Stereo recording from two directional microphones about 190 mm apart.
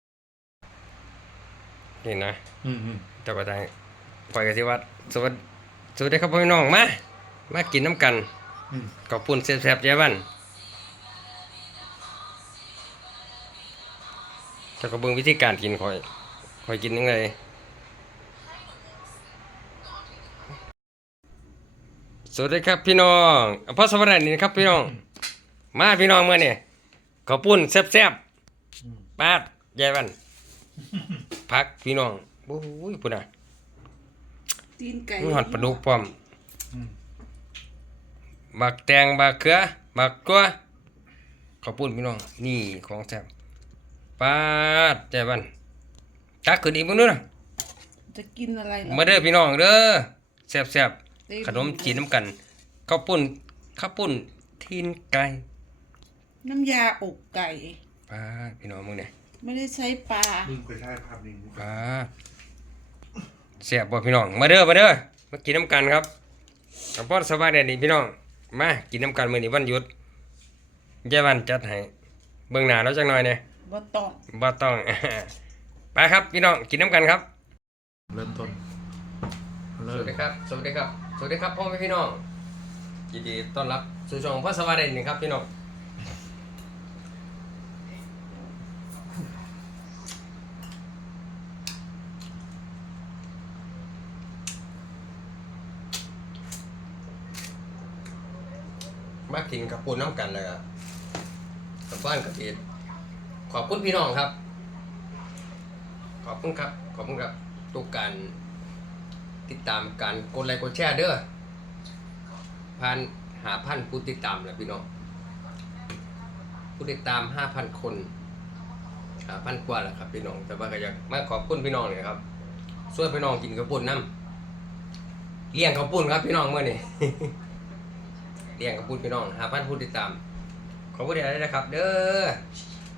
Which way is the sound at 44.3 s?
Centre (ahead or behind).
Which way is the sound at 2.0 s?
5° left (ahead or behind).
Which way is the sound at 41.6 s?
Centre (ahead or behind).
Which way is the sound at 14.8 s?
Centre (ahead or behind).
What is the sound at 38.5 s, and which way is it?
Speech, centre (ahead or behind).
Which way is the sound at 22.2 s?
Centre (ahead or behind).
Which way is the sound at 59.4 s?
35° right (ahead or behind).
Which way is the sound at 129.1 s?
Centre (ahead or behind).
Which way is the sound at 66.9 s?
Centre (ahead or behind).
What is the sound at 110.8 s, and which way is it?
Speech, centre (ahead or behind).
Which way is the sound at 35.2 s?
Centre (ahead or behind).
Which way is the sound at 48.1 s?
40° right (ahead or behind).